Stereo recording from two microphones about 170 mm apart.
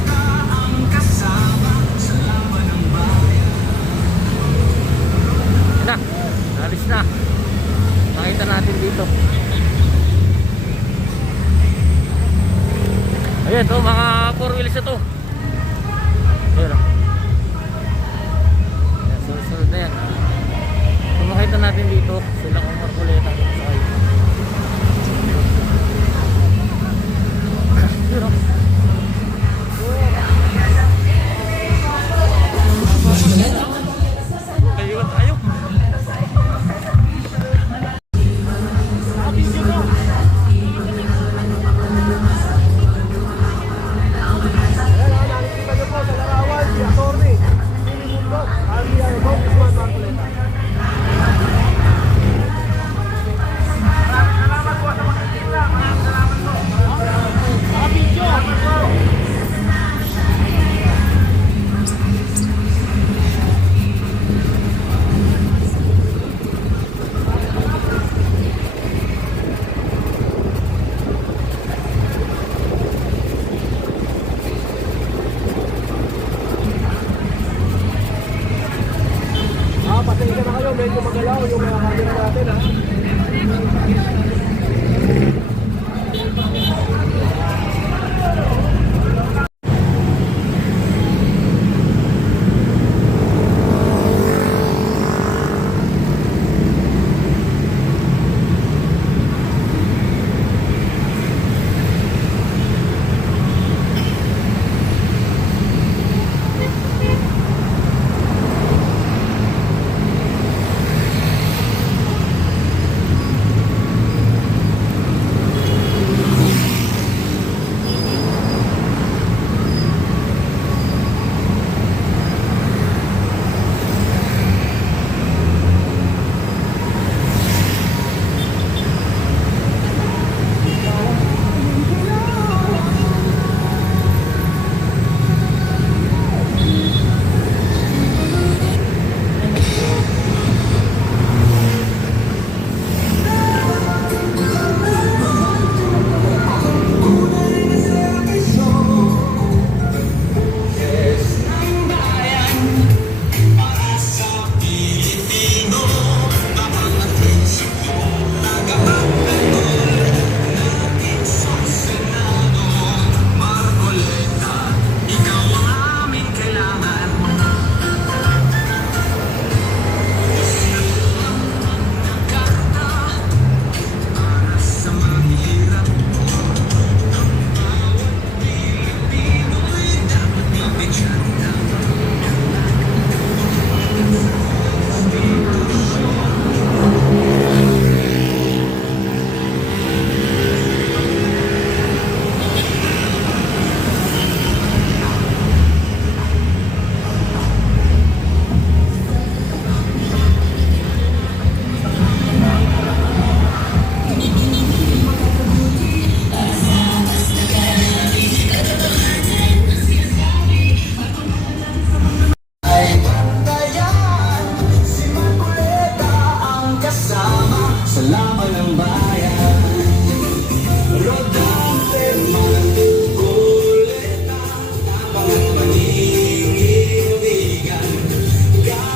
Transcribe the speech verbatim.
Yan na, alis na. Nakita natin dito. Ayan to, mga four wheels na to. Ayan o. Sunod na yan. Kung makita natin dito, sila kung Marcoleta sakay. Ayan o. Ayun, ayun. Pasensya na kayo, medyo magalaw yung mga camera natin ha.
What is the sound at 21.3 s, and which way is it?
Music, 15° left (ahead or behind).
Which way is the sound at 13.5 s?
10° left (ahead or behind).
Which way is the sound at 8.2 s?
20° left (ahead or behind).